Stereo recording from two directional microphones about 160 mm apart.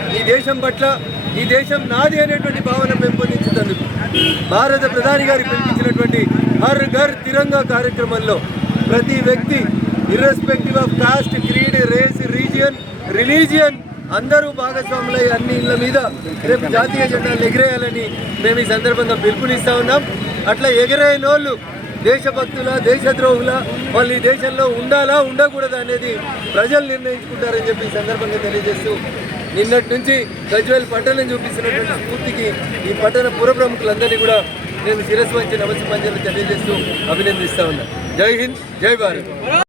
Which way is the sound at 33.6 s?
25° right (ahead or behind).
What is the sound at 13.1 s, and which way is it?
Speech, 15° right (ahead or behind).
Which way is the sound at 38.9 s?
30° right (ahead or behind).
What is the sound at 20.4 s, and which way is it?
Speech, 10° right (ahead or behind).